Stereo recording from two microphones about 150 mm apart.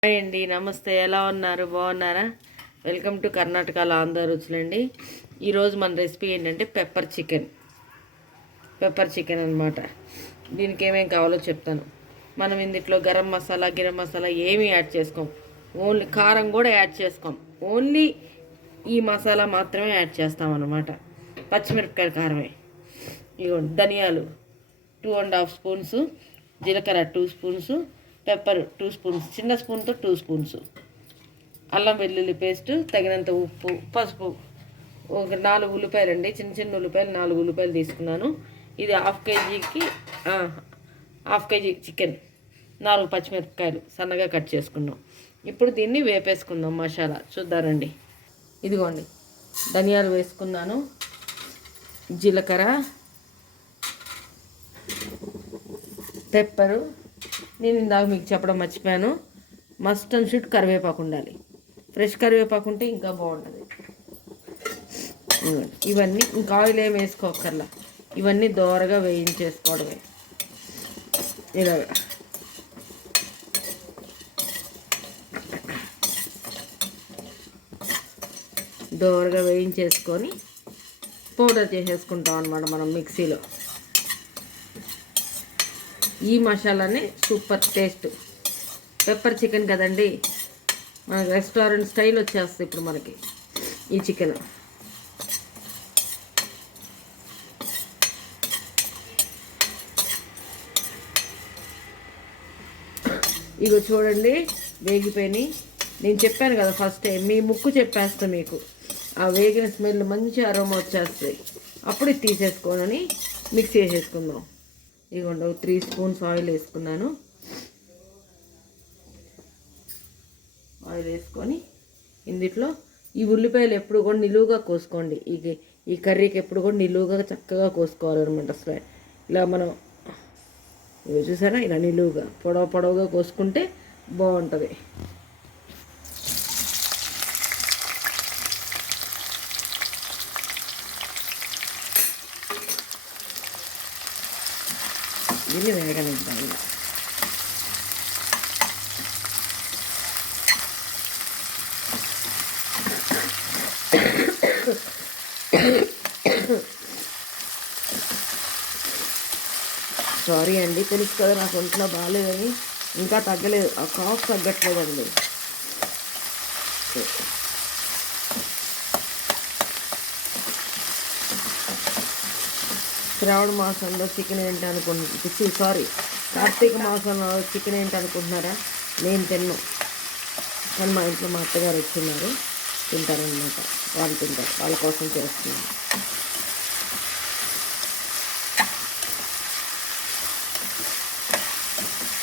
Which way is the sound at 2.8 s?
60° right (ahead or behind).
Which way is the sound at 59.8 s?
75° left (ahead or behind).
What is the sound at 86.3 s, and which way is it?
Speech, 70° left (ahead or behind).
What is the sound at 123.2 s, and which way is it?
Speech, 70° left (ahead or behind).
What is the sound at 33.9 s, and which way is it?
Speech, 35° right (ahead or behind).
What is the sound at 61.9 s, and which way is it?
Speech, 90° left.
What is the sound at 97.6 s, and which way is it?
Cutlery, 35° right (ahead or behind).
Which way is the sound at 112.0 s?
65° left (ahead or behind).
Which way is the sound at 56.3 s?
90° left.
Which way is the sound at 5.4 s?
50° right (ahead or behind).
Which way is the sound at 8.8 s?
70° right (ahead or behind).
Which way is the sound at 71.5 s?
65° left (ahead or behind).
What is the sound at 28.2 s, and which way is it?
Speech, 55° right (ahead or behind).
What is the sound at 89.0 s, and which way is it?
Speech, 70° left (ahead or behind).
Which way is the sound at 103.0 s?
65° left (ahead or behind).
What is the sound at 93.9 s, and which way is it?
Speech, 70° left (ahead or behind).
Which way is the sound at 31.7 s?
60° right (ahead or behind).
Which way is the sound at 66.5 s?
70° left (ahead or behind).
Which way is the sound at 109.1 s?
65° left (ahead or behind).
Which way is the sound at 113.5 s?
65° left (ahead or behind).